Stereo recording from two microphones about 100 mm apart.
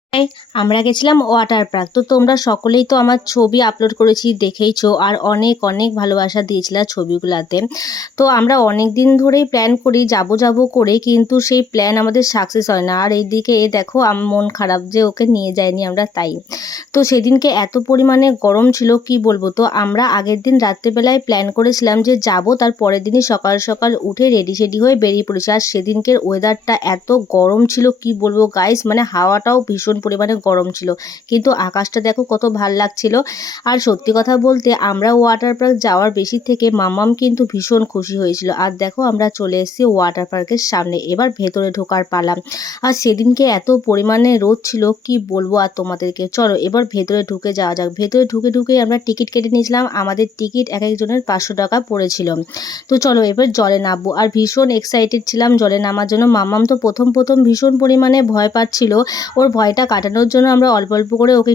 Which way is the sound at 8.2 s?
35° left (ahead or behind).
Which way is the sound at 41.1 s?
40° left (ahead or behind).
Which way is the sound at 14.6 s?
35° left (ahead or behind).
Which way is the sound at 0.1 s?
60° left (ahead or behind).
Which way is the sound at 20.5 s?
40° left (ahead or behind).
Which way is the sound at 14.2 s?
20° left (ahead or behind).